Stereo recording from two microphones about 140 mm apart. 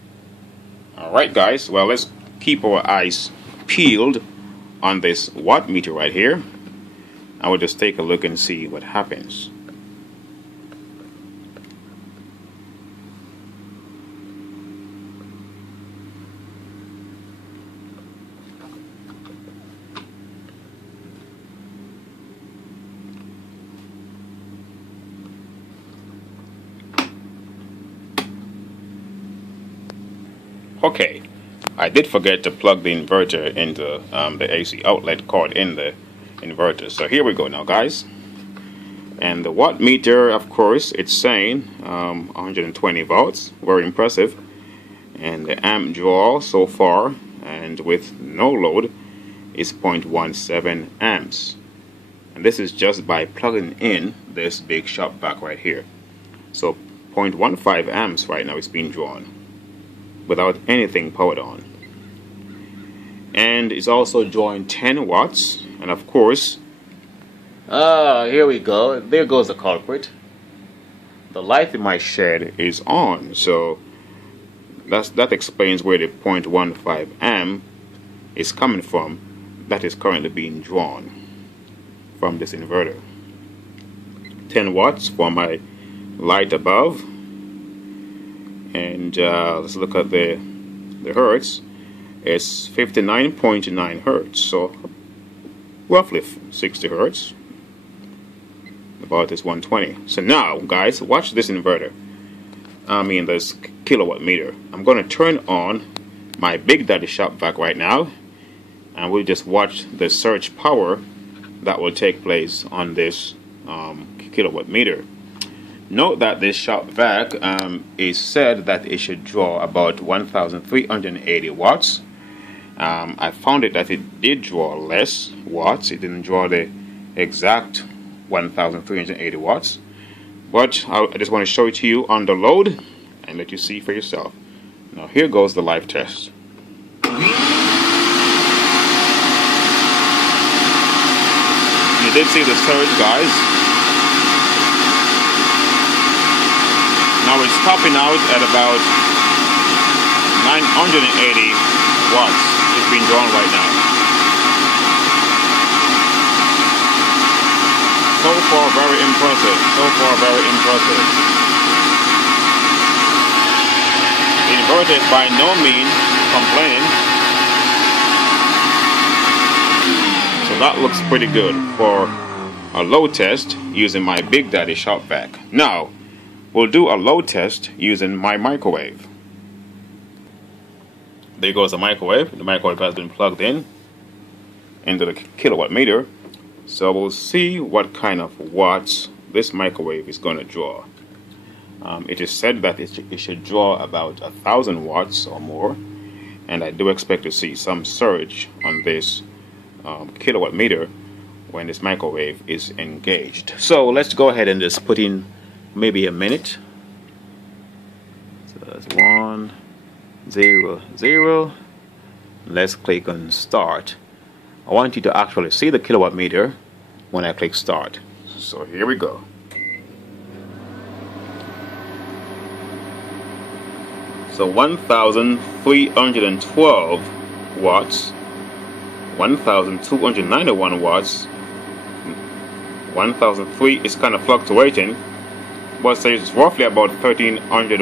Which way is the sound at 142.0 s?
5° right (ahead or behind).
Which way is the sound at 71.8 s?
25° left (ahead or behind).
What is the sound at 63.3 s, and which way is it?
Speech, 10° left (ahead or behind).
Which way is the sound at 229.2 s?
10° left (ahead or behind).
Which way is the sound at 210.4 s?
Centre (ahead or behind).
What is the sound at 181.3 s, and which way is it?
Speech, 5° right (ahead or behind).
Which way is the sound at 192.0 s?
15° left (ahead or behind).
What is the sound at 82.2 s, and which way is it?
Speech, 15° left (ahead or behind).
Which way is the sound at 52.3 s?
10° left (ahead or behind).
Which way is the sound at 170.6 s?
5° right (ahead or behind).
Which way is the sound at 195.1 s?
25° left (ahead or behind).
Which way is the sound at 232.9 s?
10° left (ahead or behind).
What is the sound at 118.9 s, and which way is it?
Speech, 10° left (ahead or behind).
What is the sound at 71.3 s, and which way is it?
Speech, centre (ahead or behind).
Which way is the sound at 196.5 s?
5° left (ahead or behind).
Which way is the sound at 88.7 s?
10° left (ahead or behind).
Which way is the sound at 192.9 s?
25° left (ahead or behind).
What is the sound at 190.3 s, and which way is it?
Speech, 10° left (ahead or behind).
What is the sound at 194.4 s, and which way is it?
Speech, 15° left (ahead or behind).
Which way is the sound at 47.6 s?
10° left (ahead or behind).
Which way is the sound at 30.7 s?
5° right (ahead or behind).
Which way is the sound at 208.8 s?
10° left (ahead or behind).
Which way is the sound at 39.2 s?
15° left (ahead or behind).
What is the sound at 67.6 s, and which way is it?
Speech, 5° left (ahead or behind).